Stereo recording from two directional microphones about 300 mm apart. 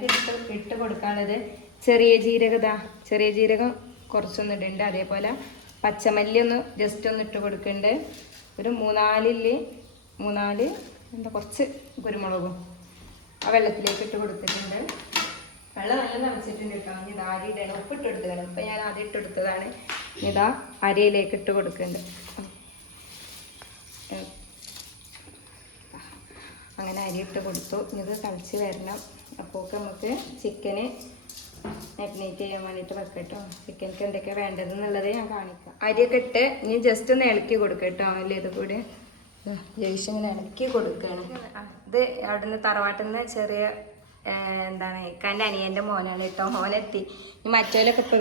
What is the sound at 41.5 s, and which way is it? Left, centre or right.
A woman's voice, centre.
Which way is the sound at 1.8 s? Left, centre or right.
Left.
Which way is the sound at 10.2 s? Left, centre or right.
Left.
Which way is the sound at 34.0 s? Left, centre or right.
Left.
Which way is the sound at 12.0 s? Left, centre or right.
Left.